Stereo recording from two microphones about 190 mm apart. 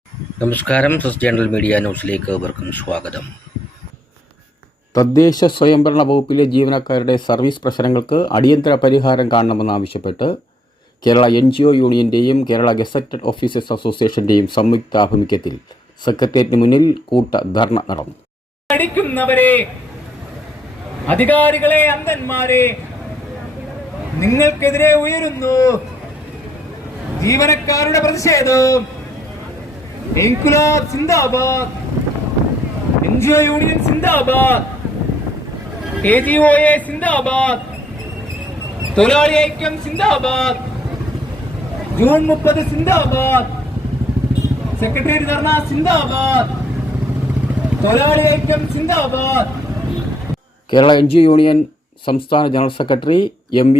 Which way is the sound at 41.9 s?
10° left (ahead or behind).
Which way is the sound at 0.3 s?
10° left (ahead or behind).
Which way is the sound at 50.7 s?
25° left (ahead or behind).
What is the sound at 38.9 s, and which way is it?
A man's voice, 5° left (ahead or behind).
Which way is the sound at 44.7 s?
10° left (ahead or behind).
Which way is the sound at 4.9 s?
20° left (ahead or behind).